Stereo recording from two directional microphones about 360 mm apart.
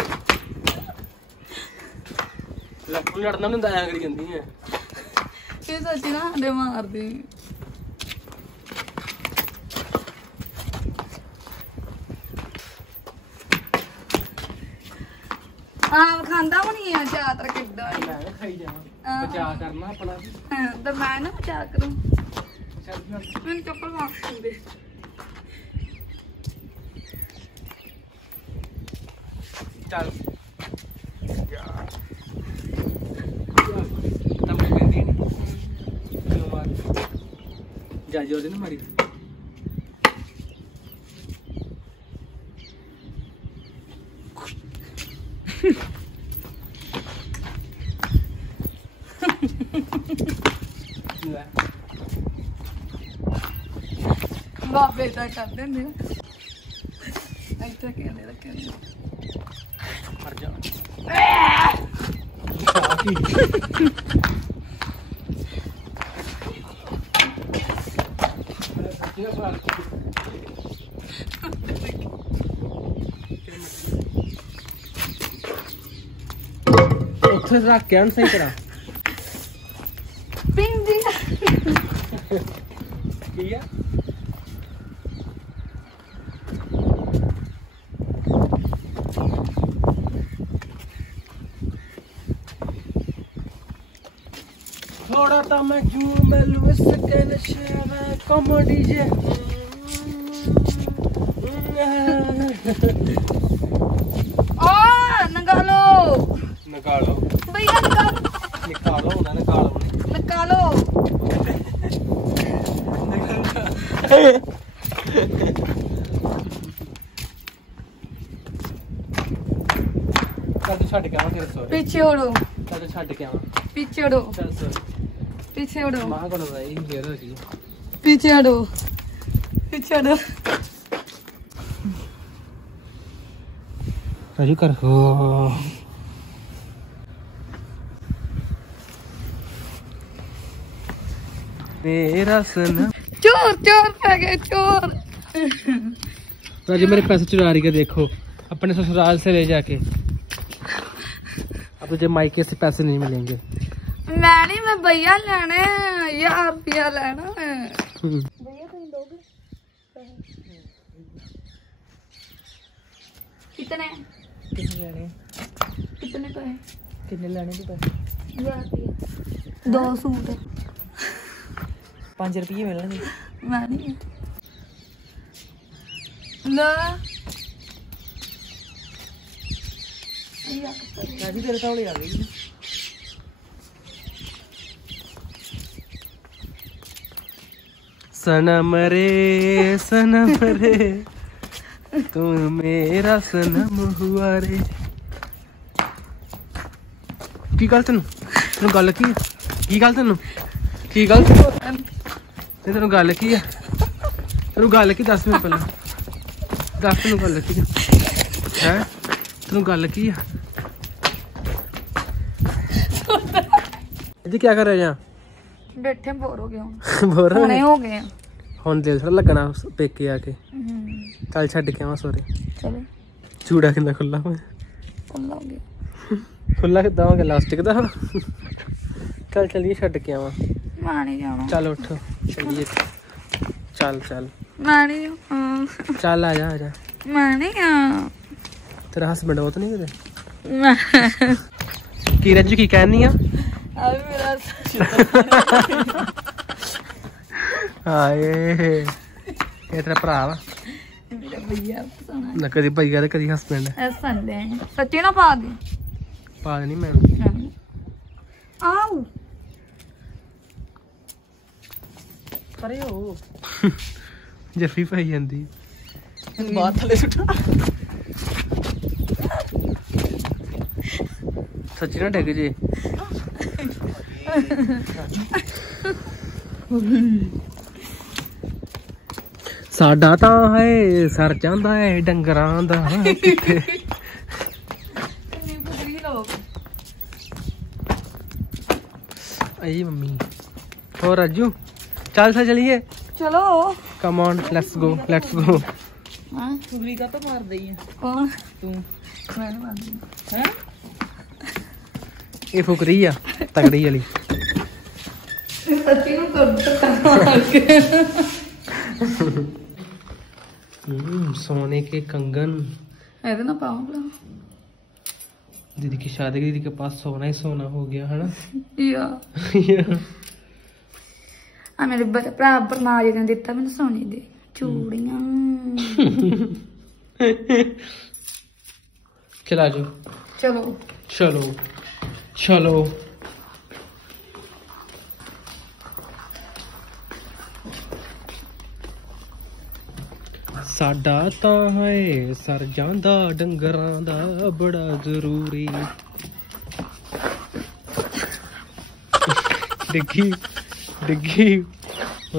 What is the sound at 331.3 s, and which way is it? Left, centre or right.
Speech, centre.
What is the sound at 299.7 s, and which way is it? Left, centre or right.
Speech, centre.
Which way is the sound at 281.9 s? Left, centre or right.
Centre.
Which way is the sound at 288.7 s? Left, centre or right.
Centre.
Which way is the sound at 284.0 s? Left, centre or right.
Centre.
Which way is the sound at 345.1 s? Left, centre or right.
Centre.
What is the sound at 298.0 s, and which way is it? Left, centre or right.
Speech, centre.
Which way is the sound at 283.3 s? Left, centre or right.
Right.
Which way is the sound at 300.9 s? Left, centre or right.
Centre.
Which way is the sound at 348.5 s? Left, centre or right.
Centre.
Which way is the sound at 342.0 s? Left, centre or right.
Centre.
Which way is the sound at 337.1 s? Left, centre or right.
Centre.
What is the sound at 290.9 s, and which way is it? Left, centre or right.
Speech, centre.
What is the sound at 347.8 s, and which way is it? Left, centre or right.
Dog, right.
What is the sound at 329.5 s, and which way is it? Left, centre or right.
Speech, centre.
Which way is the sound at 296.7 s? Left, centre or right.
Right.